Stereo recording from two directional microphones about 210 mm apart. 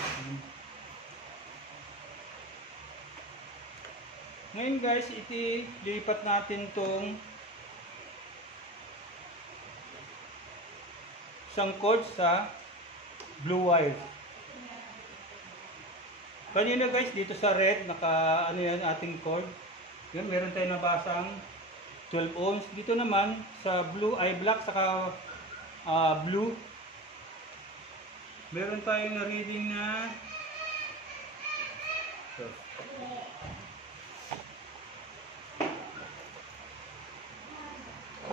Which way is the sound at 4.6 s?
30° left (ahead or behind).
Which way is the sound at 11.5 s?
30° left (ahead or behind).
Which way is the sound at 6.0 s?
35° left (ahead or behind).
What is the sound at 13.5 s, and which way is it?
Speech, 30° left (ahead or behind).